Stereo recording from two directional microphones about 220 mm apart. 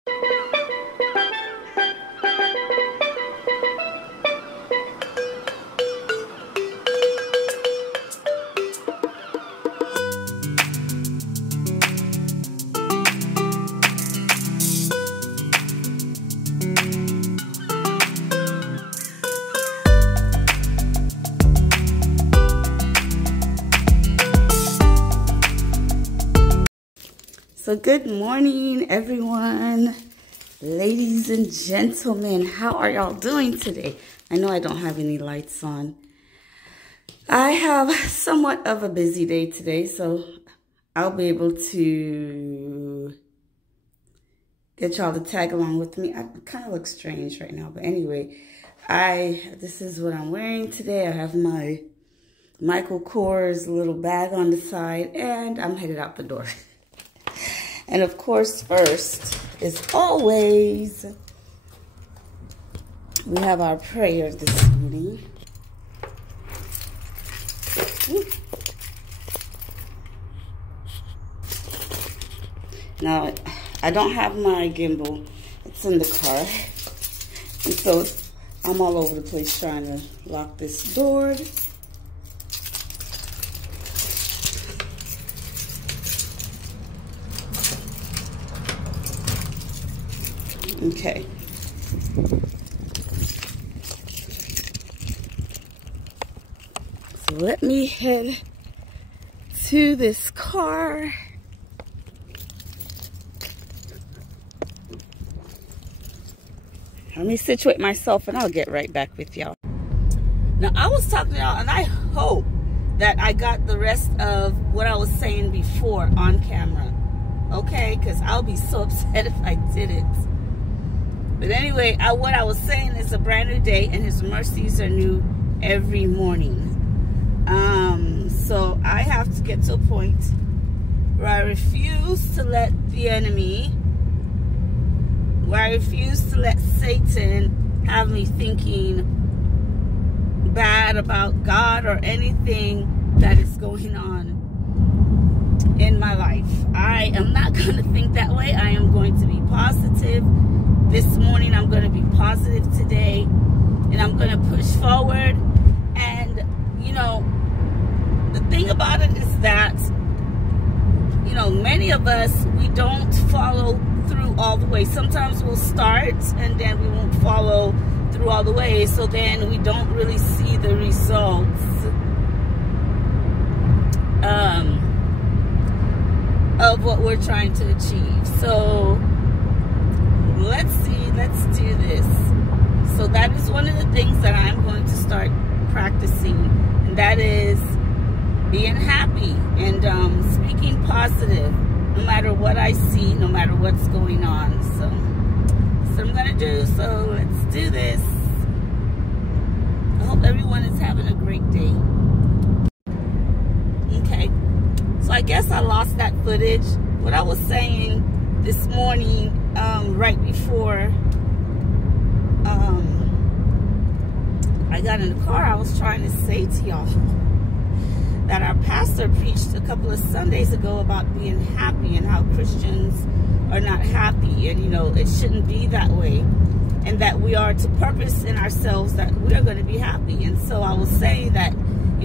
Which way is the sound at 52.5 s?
10° right (ahead or behind).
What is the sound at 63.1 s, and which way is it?
Speech, 20° right (ahead or behind).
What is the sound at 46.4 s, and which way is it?
Speech, 10° right (ahead or behind).